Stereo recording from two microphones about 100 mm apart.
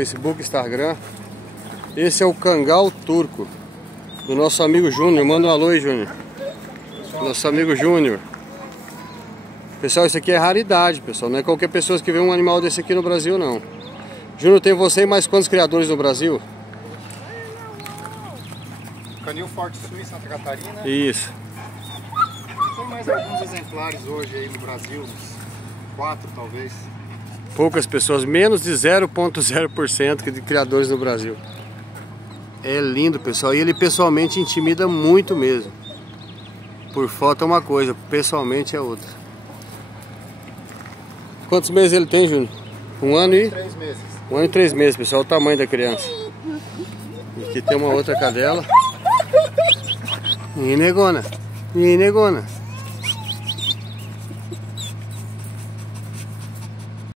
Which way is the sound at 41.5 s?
75° left (ahead or behind).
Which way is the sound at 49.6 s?
45° left (ahead or behind).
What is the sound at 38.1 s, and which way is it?
Speech, 25° left (ahead or behind).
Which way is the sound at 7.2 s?
5° left (ahead or behind).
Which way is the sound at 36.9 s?
25° left (ahead or behind).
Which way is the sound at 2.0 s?
20° left (ahead or behind).